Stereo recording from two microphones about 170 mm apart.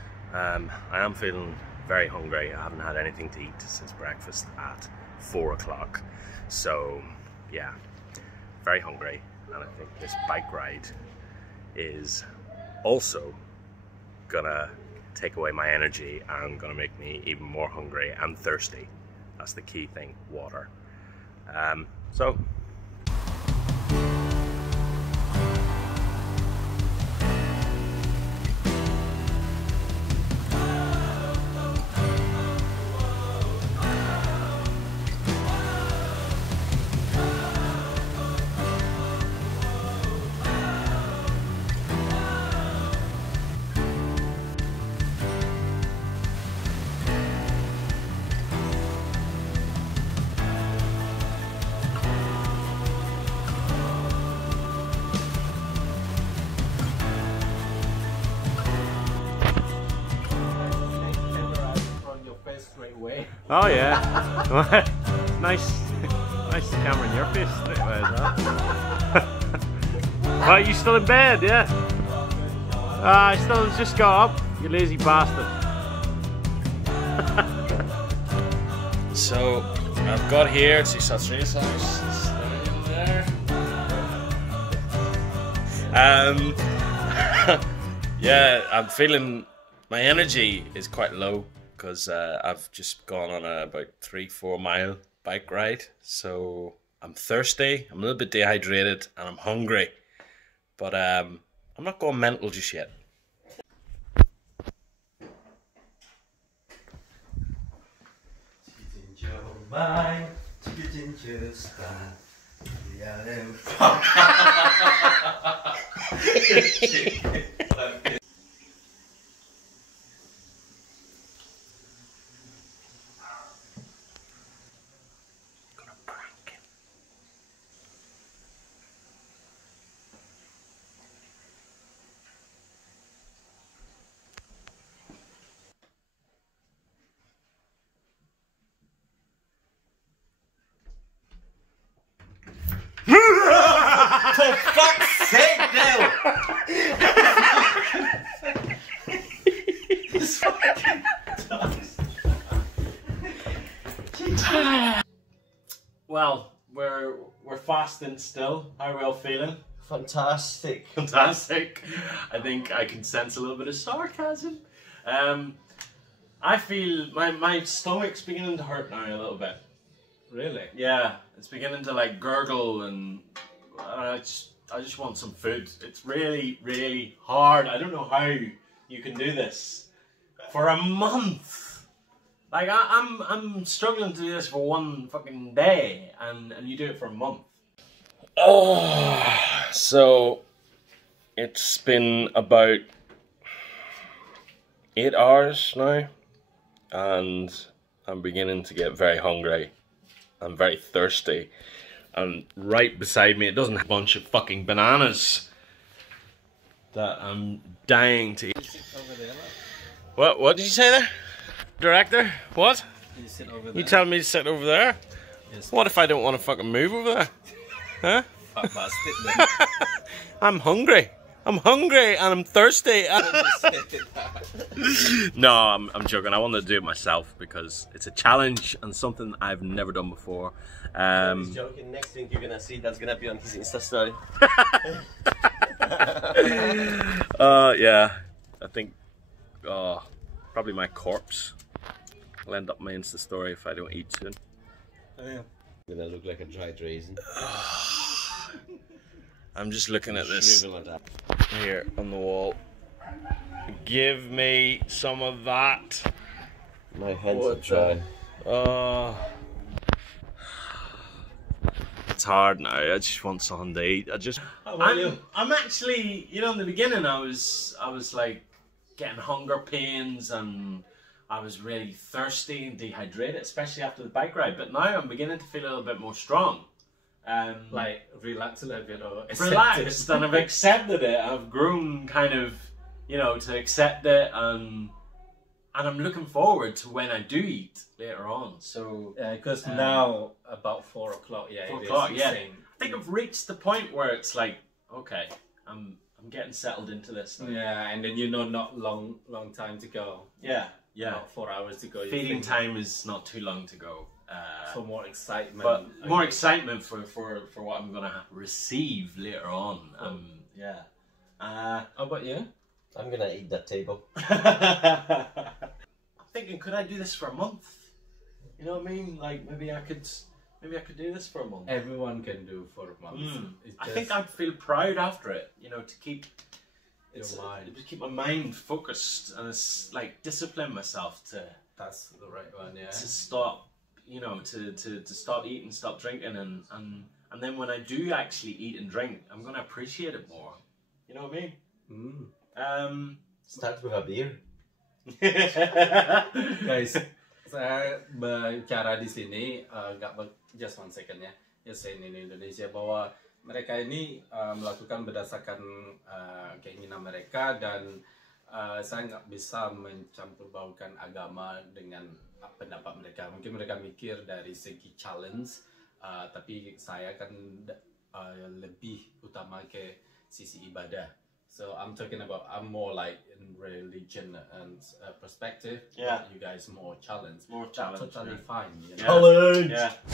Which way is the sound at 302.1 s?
10° right (ahead or behind).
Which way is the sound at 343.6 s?
25° left (ahead or behind).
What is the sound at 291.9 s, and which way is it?
Speech, 10° right (ahead or behind).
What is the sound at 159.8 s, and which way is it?
Speech, 25° left (ahead or behind).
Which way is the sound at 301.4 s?
10° left (ahead or behind).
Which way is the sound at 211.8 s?
10° left (ahead or behind).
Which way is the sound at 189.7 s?
20° right (ahead or behind).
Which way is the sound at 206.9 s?
30° left (ahead or behind).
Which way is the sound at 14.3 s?
10° left (ahead or behind).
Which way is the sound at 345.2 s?
5° right (ahead or behind).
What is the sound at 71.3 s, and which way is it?
Music, 5° left (ahead or behind).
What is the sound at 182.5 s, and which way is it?
A man's voice, 10° right (ahead or behind).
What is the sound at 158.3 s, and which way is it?
Speech, 5° right (ahead or behind).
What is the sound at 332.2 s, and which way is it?
Speech, 5° left (ahead or behind).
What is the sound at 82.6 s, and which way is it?
Music, centre (ahead or behind).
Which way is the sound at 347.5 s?
10° left (ahead or behind).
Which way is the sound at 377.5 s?
10° right (ahead or behind).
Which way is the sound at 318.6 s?
5° right (ahead or behind).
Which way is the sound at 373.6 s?
10° left (ahead or behind).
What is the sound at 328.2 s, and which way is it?
Speech, 10° right (ahead or behind).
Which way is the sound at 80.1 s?
Centre (ahead or behind).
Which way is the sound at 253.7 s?
10° left (ahead or behind).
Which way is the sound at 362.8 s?
10° left (ahead or behind).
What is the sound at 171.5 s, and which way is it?
A man's voice, 10° right (ahead or behind).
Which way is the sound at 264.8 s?
5° right (ahead or behind).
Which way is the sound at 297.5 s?
10° left (ahead or behind).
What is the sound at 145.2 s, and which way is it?
Speech, 5° right (ahead or behind).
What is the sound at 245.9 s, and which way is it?
Speech, 45° right (ahead or behind).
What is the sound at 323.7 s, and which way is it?
Speech, 5° right (ahead or behind).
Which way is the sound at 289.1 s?
15° left (ahead or behind).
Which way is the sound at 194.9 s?
5° left (ahead or behind).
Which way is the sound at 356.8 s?
10° left (ahead or behind).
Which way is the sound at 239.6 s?
10° left (ahead or behind).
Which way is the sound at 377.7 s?
10° left (ahead or behind).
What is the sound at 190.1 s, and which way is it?
Speech, 25° right (ahead or behind).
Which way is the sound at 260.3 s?
5° left (ahead or behind).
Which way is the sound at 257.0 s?
35° right (ahead or behind).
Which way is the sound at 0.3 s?
10° left (ahead or behind).